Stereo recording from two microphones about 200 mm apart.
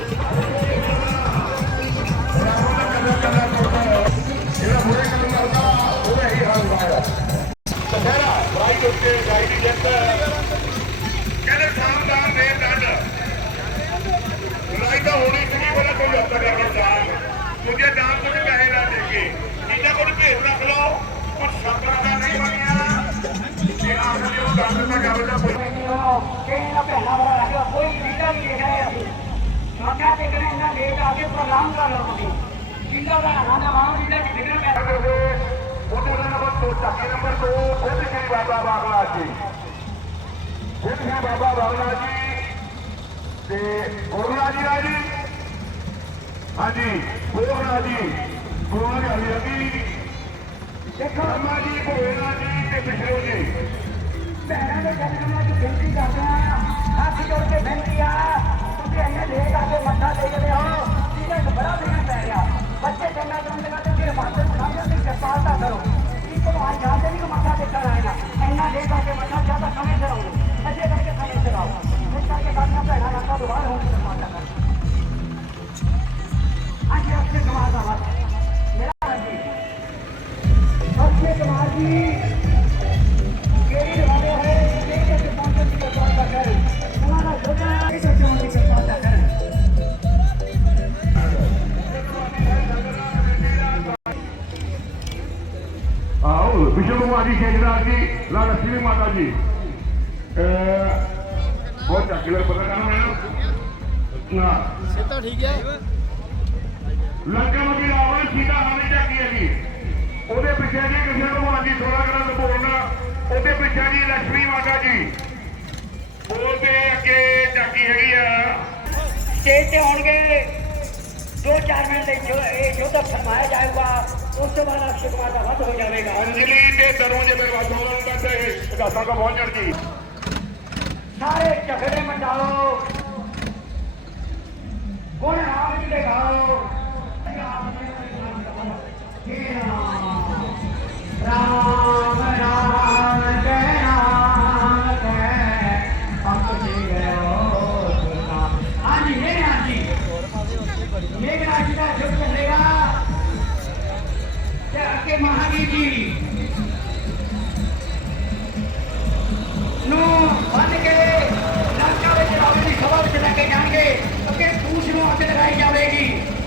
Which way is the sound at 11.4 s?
55° left (ahead or behind).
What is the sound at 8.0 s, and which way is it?
Vehicle, 25° left (ahead or behind).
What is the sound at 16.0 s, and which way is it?
Vehicle, 50° left (ahead or behind).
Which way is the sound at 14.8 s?
50° left (ahead or behind).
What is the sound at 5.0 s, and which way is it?
Music, 25° left (ahead or behind).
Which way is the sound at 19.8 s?
35° left (ahead or behind).